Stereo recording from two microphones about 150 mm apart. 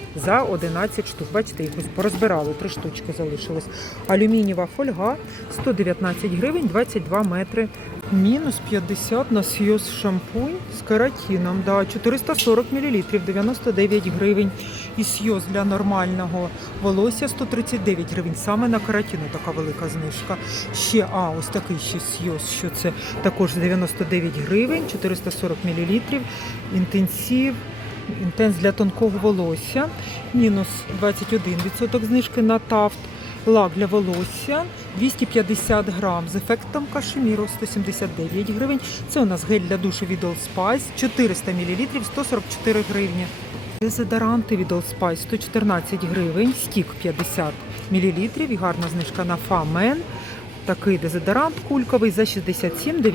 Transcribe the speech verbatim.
за одинадцять штук. Бачите, їх ось порозбирали, три штучки залишилось. Алюмінієва фольга сто дев'ятнадцять гривень, двадцять два метри. Мінус п'ятдесят на Сйоз шампунь з кератином, да, чотириста сорок мілілітрів, дев'яносто дев'ять гривень. І Сйоз для нормального волосся сто тридцять дев'ять гривень, саме на кератину така велика знижка. Ще, а, ось такий ще Сйоз, що це також дев'яносто дев'ять гривень, чотириста сорок мілілітрів, інтенсив. Інтенс для тонкого волосся, мінус двадцять один відсоток знижки на Тафт. Лак для волосся двісті п'ятдесят грам з ефектом кашеміру сто сімдесят дев'ять гривень. Це у нас гель для душу від Old Spice чотириста мілілітрів, сто сорок чотири гривні. Дезодоранти від Old Spice сто чотирнадцять гривень, стік п'ятдесят мілілітрів і гарна знижка на Фамен. Такий дезодорант кульковий за шістдесят сім гривень.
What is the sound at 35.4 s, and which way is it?
Speech, 30° left (ahead or behind).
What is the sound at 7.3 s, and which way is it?
Speech, 15° left (ahead or behind).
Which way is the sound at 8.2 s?
25° left (ahead or behind).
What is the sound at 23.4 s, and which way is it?
Speech, 20° left (ahead or behind).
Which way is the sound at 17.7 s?
30° left (ahead or behind).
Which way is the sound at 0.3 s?
10° left (ahead or behind).